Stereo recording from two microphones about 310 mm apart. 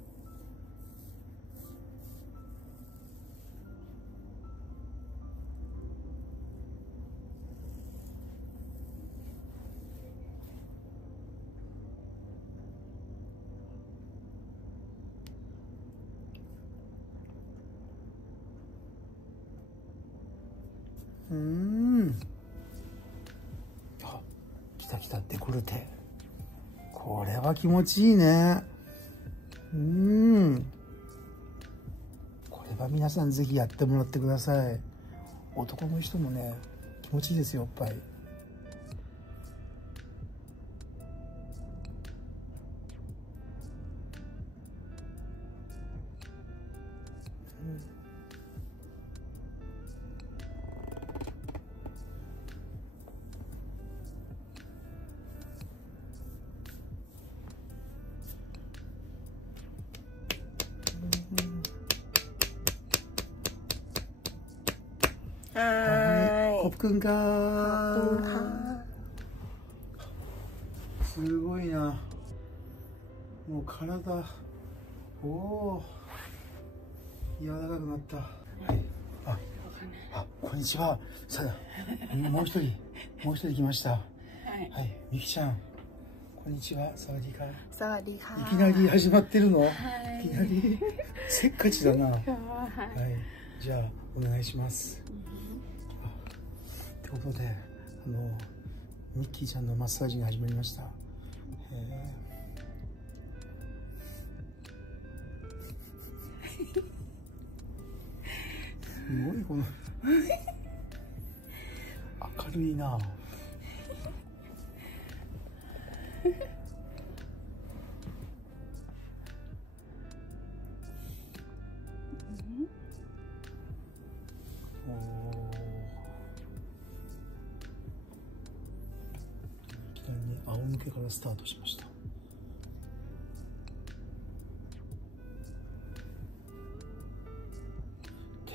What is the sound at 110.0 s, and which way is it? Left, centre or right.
Music, left.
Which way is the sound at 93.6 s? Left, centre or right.
Left.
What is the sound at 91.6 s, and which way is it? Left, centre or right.
Speech, left.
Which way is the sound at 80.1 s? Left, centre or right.
Centre.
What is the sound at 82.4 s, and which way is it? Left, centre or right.
A man's voice, centre.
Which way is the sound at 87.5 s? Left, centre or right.
Centre.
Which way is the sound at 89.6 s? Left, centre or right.
Centre.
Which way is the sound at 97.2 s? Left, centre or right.
Centre.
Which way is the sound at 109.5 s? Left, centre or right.
Centre.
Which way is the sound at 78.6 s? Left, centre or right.
Centre.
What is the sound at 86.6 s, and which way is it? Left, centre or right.
A man's voice, left.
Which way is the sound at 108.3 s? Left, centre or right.
Left.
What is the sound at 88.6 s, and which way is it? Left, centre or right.
A man's voice, left.